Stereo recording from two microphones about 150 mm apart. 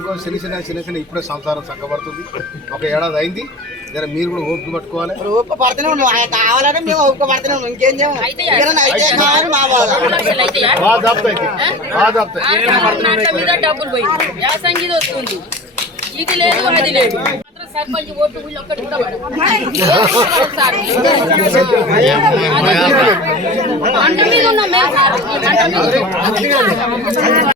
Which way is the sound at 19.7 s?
20° right (ahead or behind).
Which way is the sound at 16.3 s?
40° right (ahead or behind).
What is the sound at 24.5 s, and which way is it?
Speech, 35° right (ahead or behind).